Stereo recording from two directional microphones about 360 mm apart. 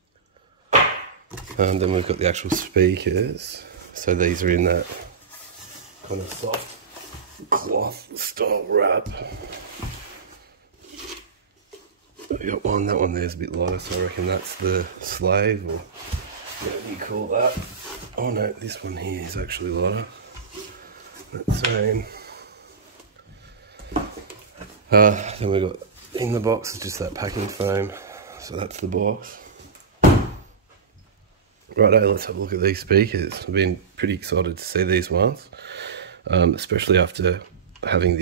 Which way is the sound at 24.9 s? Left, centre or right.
Right.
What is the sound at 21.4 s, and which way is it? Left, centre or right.
Speech, right.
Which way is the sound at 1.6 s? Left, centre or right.
Centre.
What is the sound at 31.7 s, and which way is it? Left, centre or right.
Speech, right.